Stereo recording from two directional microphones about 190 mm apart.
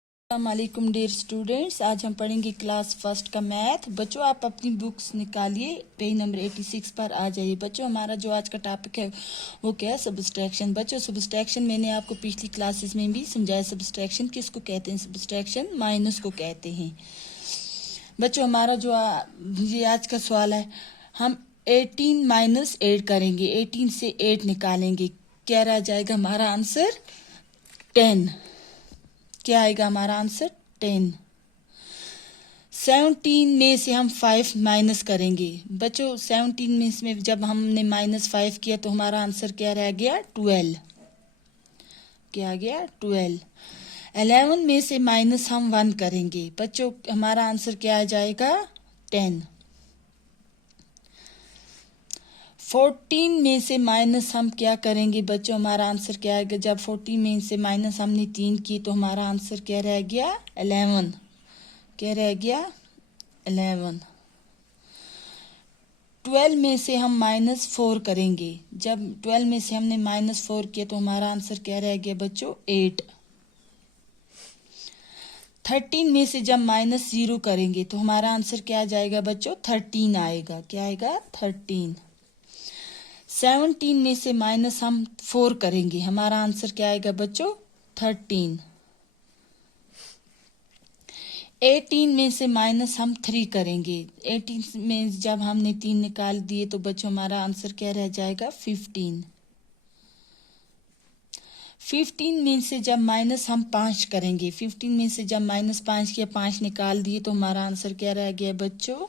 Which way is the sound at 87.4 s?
45° left (ahead or behind).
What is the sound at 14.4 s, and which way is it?
Speech, 35° left (ahead or behind).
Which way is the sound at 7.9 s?
40° left (ahead or behind).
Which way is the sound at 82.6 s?
40° left (ahead or behind).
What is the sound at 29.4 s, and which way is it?
Speech, 45° left (ahead or behind).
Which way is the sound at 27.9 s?
50° left (ahead or behind).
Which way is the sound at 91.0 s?
40° left (ahead or behind).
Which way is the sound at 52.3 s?
45° left (ahead or behind).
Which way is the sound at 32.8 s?
45° left (ahead or behind).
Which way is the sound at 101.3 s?
40° left (ahead or behind).